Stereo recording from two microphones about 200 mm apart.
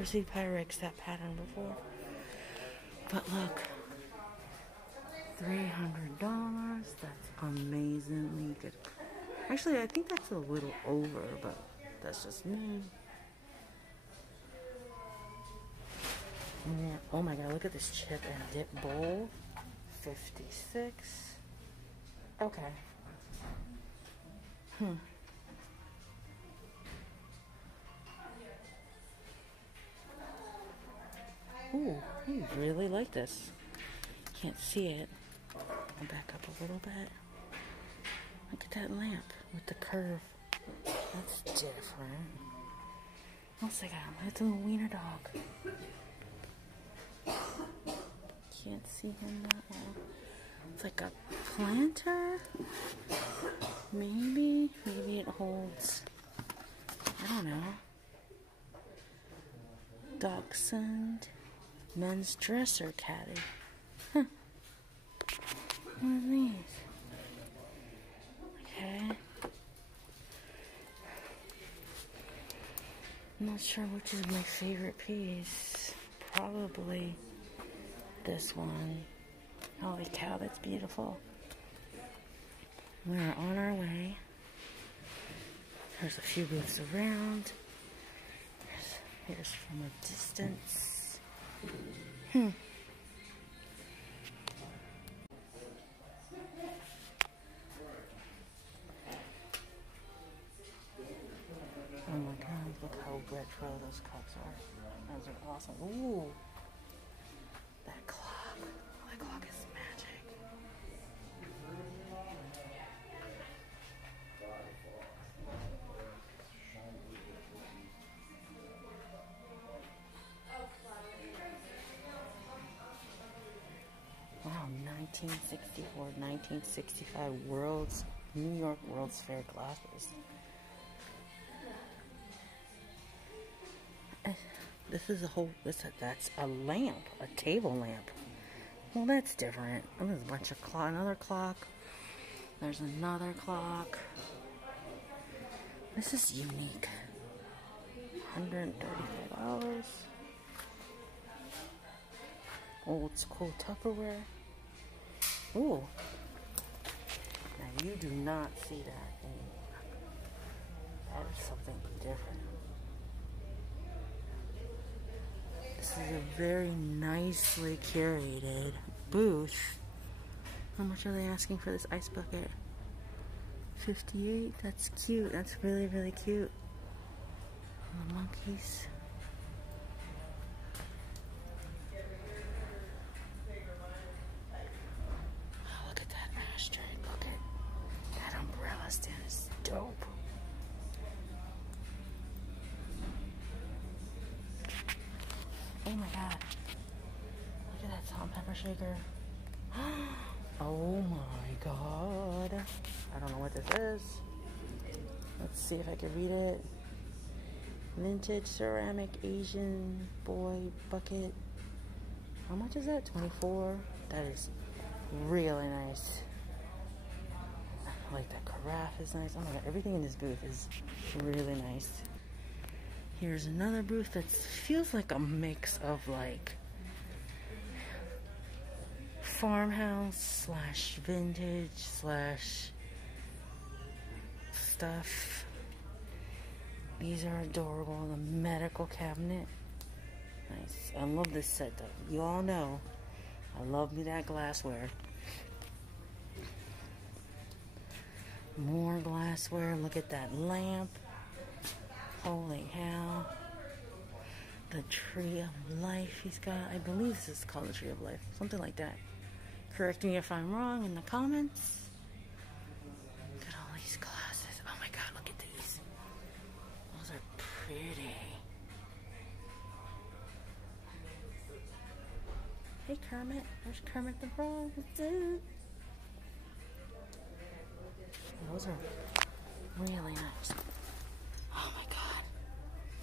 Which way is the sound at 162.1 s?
10° right (ahead or behind).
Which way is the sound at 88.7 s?
10° right (ahead or behind).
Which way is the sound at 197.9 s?
Centre (ahead or behind).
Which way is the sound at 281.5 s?
25° right (ahead or behind).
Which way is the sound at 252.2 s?
5° right (ahead or behind).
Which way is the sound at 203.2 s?
5° right (ahead or behind).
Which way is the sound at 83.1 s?
5° right (ahead or behind).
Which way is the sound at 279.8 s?
15° right (ahead or behind).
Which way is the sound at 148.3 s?
5° right (ahead or behind).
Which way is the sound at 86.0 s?
10° right (ahead or behind).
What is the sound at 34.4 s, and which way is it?
Speech, 30° right (ahead or behind).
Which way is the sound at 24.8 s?
25° right (ahead or behind).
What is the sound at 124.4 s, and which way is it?
Vehicle, 10° right (ahead or behind).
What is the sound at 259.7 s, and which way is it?
A woman's voice, 5° right (ahead or behind).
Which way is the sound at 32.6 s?
25° right (ahead or behind).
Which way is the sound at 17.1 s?
20° right (ahead or behind).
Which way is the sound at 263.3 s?
Centre (ahead or behind).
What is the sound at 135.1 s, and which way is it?
Speech, 25° right (ahead or behind).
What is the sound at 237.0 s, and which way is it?
Speech, centre (ahead or behind).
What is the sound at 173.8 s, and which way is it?
Speech, 20° right (ahead or behind).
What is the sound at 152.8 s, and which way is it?
Speech, 10° right (ahead or behind).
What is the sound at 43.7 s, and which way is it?
Speech, 10° right (ahead or behind).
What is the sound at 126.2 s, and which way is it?
Speech, 10° right (ahead or behind).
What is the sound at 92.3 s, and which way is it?
Speech, 15° right (ahead or behind).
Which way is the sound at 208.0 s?
20° right (ahead or behind).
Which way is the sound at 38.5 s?
15° right (ahead or behind).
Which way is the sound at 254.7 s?
10° right (ahead or behind).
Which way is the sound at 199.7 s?
5° left (ahead or behind).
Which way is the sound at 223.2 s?
Centre (ahead or behind).